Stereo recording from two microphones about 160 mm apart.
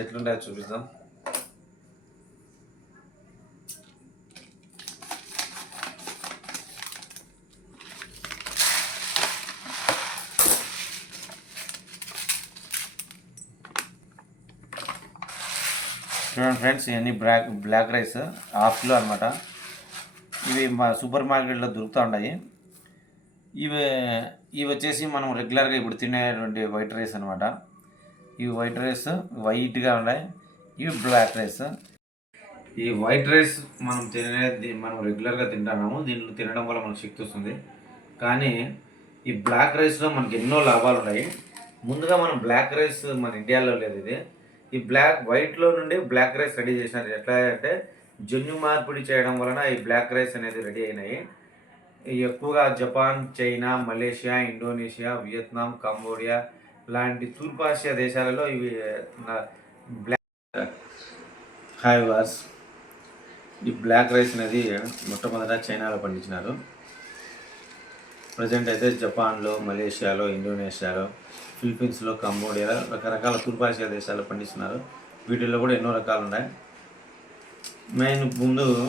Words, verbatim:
ఎట్లుంటాయో చూపిద్దాం. చూడండి ఫ్రెండ్స్, ఇవన్నీ black black rice half kilo అనమాట. ఇవి మా సూపర్ మార్కెట్లో దొరుకుతూ ఉన్నాయి. ఇవి ఇవి వచ్చేసి మనం రెగ్యులర్గా ఇప్పుడు తినేటువంటి వైట్ రైస్ అనమాట. ఇవి వైట్ రైస్ వైట్గా ఉన్నాయి, ఇవి బ్లాక్ రైస్. ఈ వైట్ రైస్ మనం తినే మనం రెగ్యులర్గా తింటున్నాము, దీంట్లో తినడం వల్ల మనకు శక్తి వస్తుంది. కానీ ఈ బ్లాక్ రైస్లో మనకి ఎన్నో లాభాలు ఉన్నాయి. ముందుగా మనం బ్లాక్ రైస్ మన ఇండియాలో లేదు. ఇది ఈ బ్లాక్ వైట్లో నుండి బ్లాక్ రైస్ రెడీ చేసినారు. ఎట్లా అంటే జన్యు మార్పిడి చేయడం వలన ఈ బ్లాక్ రైస్ అనేది రెడీ అయినాయి. ఎక్కువగా Japan, China, Malaysia, Indonesia, Vietnam, Cambodia లాంటి తూర్పాసియా దేశాలలో ఇవి బ్లాక్ హాయ్ వార్స్ ఈ బ్లాక్ రైస్ అనేది మొట్టమొదట చైనాలో పండించినారు. ప్రజెంట్ అయితే జపాన్లో, మలేషియాలో, ఇండోనేషియాలో, ఫిలిప్పీన్స్లో, కంబోడియాలో రకరకాల తూర్పాసియా దేశాల్లో పండిస్తున్నారు. వీటిల్లో కూడా ఎన్నో రకాలు ఉన్నాయి. మెయిన్ ముందు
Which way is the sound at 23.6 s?
30° left (ahead or behind).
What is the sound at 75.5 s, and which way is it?
Speech, 5° left (ahead or behind).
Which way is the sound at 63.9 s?
5° left (ahead or behind).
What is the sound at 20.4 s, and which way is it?
Speech, 15° left (ahead or behind).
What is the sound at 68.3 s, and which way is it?
Speech, 5° left (ahead or behind).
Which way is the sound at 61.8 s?
5° left (ahead or behind).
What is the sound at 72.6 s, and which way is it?
Speech, 5° left (ahead or behind).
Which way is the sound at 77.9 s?
5° left (ahead or behind).